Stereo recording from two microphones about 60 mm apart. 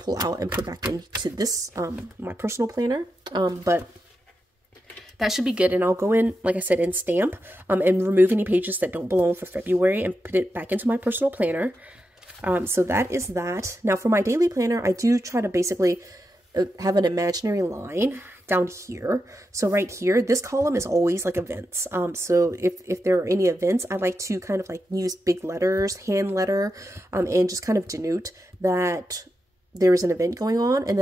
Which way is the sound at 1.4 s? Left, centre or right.
Right.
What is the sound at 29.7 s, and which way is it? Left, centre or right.
Speech, right.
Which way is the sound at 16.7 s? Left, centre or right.
Right.